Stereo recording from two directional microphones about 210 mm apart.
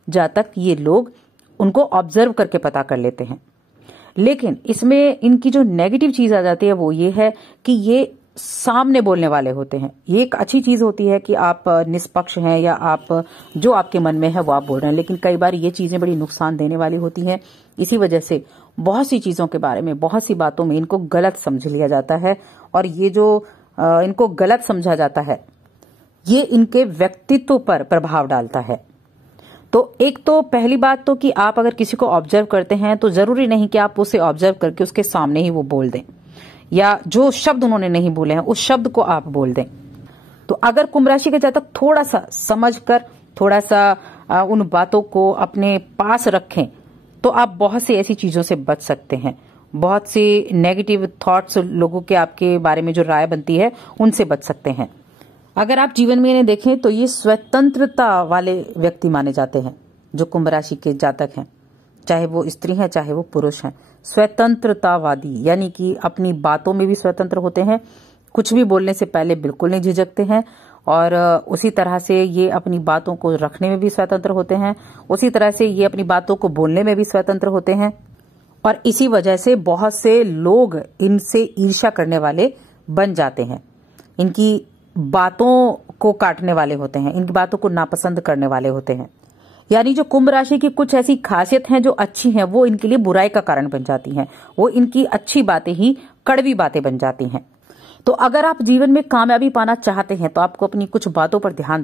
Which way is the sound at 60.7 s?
15° right (ahead or behind).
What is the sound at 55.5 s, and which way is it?
A woman's voice, 30° right (ahead or behind).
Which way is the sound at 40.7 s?
10° right (ahead or behind).